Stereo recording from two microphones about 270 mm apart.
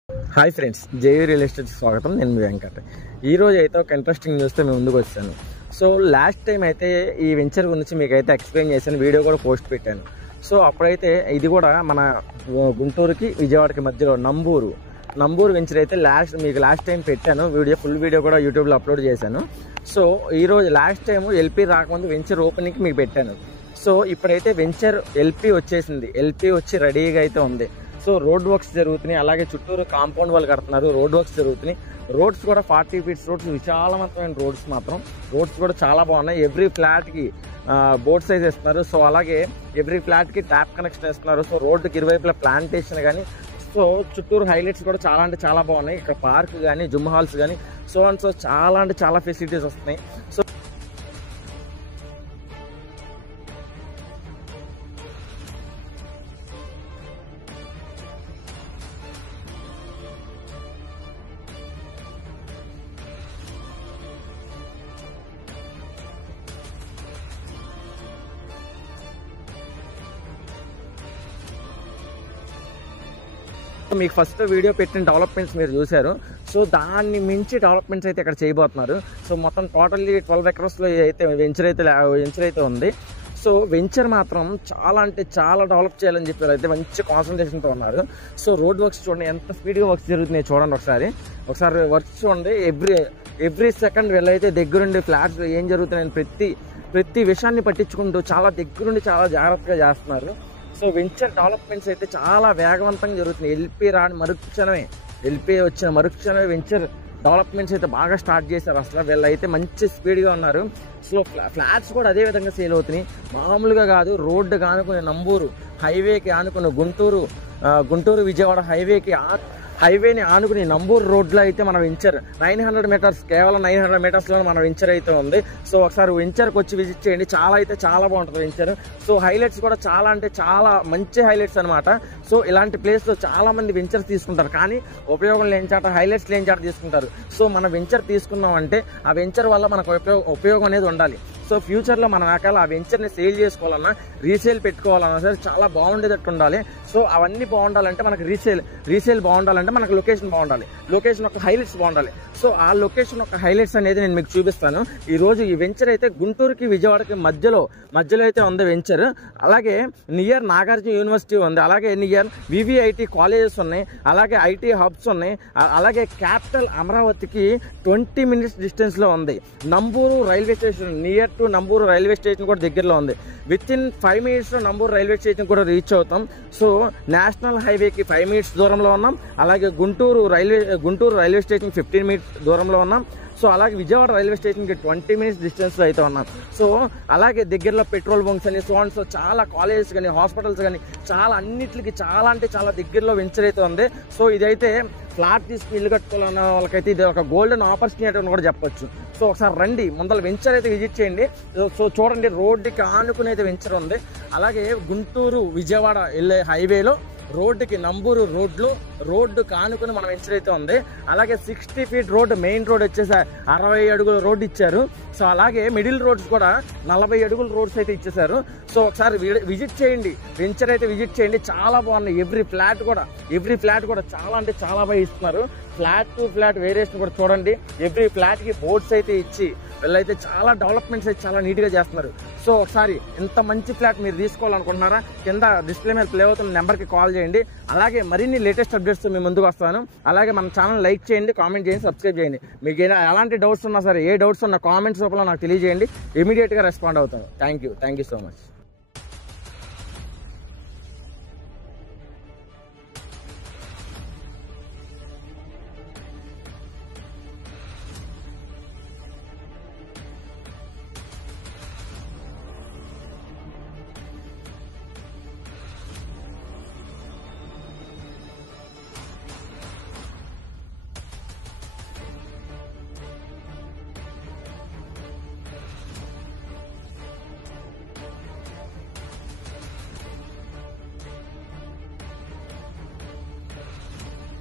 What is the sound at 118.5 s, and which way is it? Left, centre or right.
A man's voice, left.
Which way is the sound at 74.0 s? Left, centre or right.
Left.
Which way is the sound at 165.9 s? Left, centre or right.
Left.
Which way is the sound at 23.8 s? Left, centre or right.
Left.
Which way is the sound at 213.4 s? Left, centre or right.
Left.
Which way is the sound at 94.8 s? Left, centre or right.
Left.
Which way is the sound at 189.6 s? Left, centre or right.
Left.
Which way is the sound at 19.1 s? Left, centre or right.
Left.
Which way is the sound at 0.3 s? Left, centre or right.
Left.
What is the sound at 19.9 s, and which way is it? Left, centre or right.
Speech, left.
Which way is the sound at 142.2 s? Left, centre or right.
Left.